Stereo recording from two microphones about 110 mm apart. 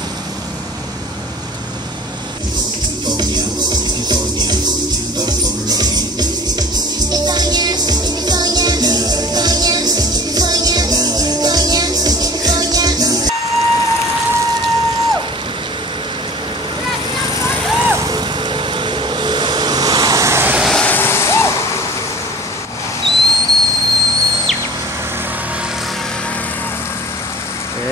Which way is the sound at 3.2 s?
40° right (ahead or behind).